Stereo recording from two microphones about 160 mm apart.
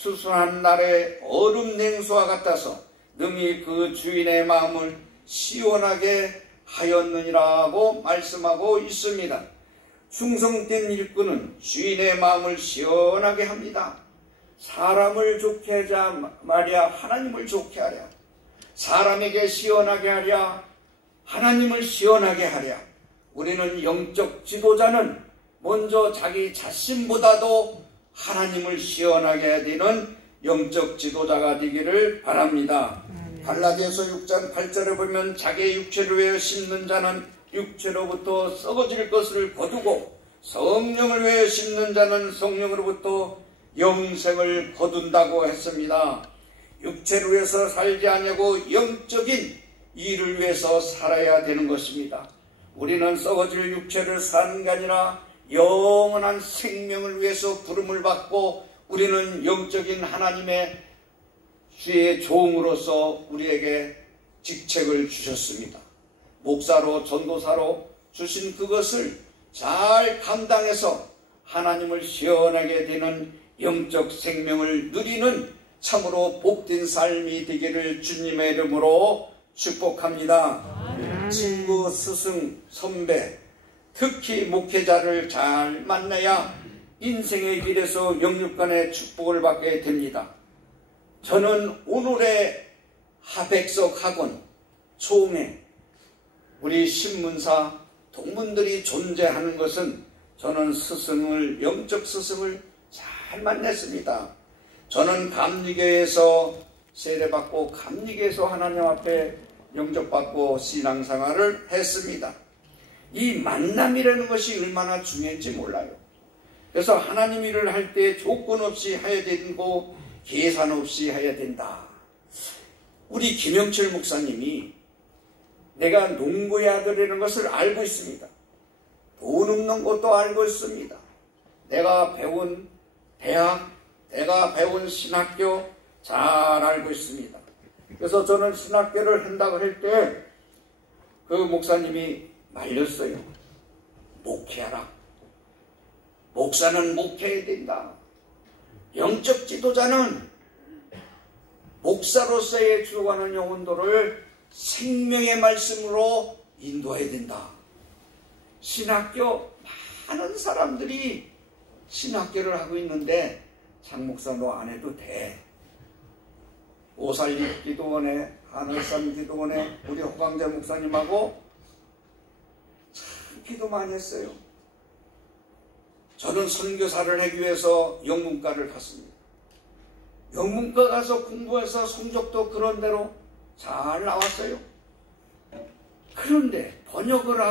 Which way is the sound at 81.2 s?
70° right (ahead or behind).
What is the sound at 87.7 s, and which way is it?
A man's voice, 35° right (ahead or behind).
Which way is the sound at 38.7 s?
35° right (ahead or behind).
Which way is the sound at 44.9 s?
35° right (ahead or behind).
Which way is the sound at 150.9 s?
90° left.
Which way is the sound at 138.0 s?
35° right (ahead or behind).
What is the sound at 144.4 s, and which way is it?
A man's voice, 35° right (ahead or behind).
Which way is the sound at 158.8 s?
35° right (ahead or behind).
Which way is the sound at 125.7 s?
35° right (ahead or behind).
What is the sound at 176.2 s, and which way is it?
A man's voice, 35° right (ahead or behind).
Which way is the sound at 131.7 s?
35° right (ahead or behind).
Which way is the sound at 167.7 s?
35° right (ahead or behind).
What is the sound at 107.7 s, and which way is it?
A man's voice, 35° right (ahead or behind).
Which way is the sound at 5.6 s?
35° right (ahead or behind).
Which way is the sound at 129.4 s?
35° right (ahead or behind).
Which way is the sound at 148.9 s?
35° right (ahead or behind).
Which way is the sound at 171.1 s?
35° right (ahead or behind).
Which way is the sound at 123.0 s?
30° right (ahead or behind).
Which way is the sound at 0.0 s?
35° right (ahead or behind).